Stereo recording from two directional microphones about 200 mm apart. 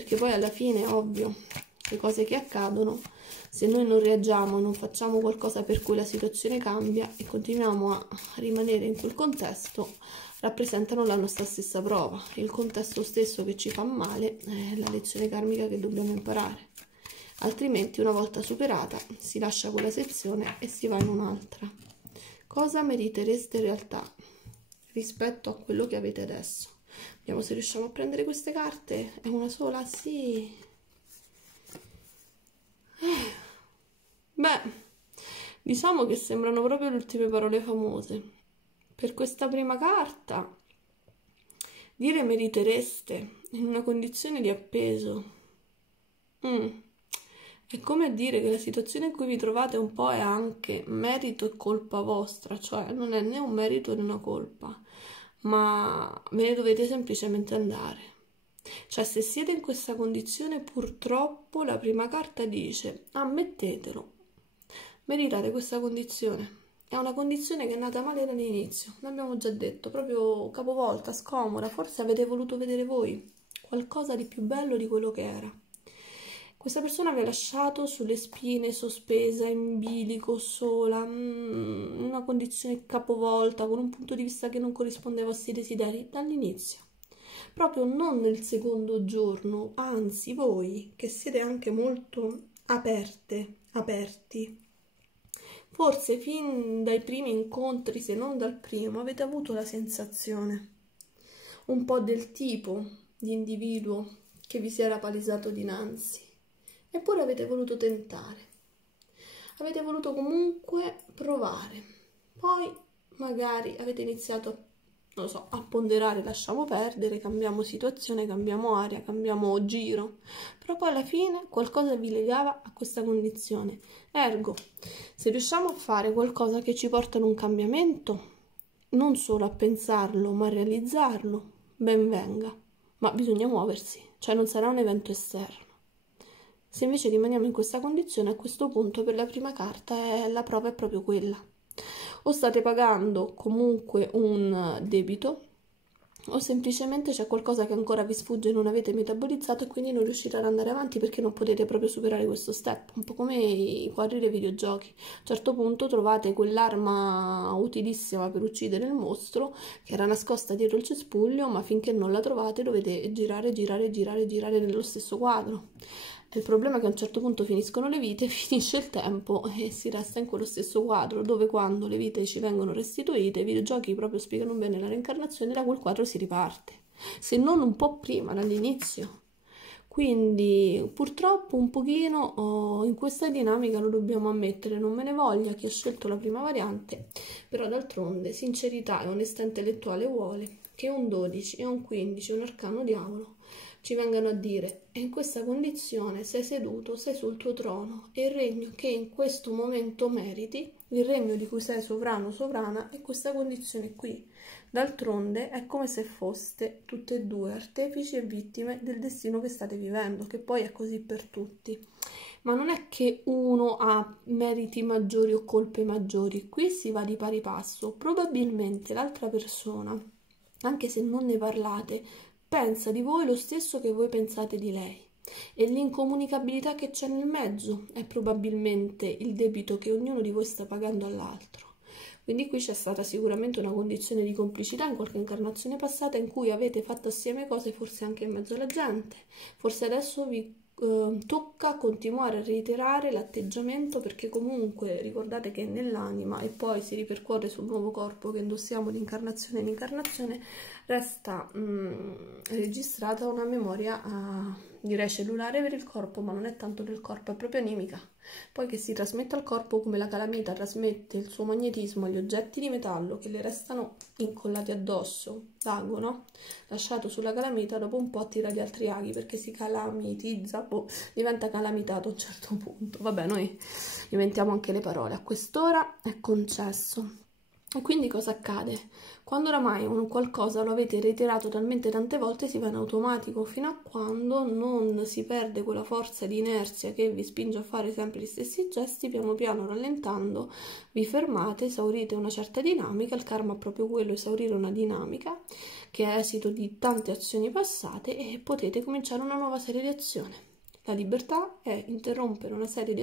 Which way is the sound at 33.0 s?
30° right (ahead or behind).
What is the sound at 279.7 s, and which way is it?
Speech, 20° right (ahead or behind).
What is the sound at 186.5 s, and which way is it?
A woman's voice, 30° right (ahead or behind).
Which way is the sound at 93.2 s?
30° right (ahead or behind).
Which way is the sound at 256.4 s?
10° right (ahead or behind).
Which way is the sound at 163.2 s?
30° right (ahead or behind).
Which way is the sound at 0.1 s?
35° right (ahead or behind).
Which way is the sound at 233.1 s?
35° right (ahead or behind).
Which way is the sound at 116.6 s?
25° right (ahead or behind).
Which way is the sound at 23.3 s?
35° right (ahead or behind).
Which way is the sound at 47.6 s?
30° right (ahead or behind).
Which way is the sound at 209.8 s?
15° right (ahead or behind).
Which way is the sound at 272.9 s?
5° right (ahead or behind).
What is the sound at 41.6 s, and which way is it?
Speech, 35° right (ahead or behind).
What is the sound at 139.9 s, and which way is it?
Speech, 25° right (ahead or behind).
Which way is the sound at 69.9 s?
25° right (ahead or behind).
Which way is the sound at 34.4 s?
30° right (ahead or behind).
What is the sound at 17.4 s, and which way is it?
Speech, 35° right (ahead or behind).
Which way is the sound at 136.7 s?
30° right (ahead or behind).